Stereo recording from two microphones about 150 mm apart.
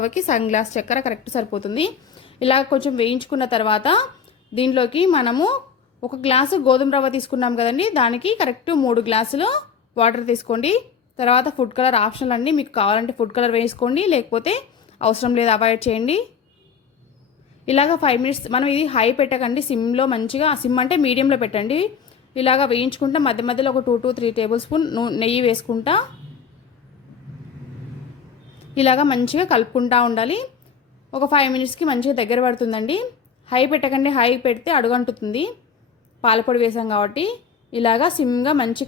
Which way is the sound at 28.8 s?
40° left (ahead or behind).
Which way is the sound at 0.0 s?
55° left (ahead or behind).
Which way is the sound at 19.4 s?
35° left (ahead or behind).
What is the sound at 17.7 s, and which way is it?
A woman's voice, 40° left (ahead or behind).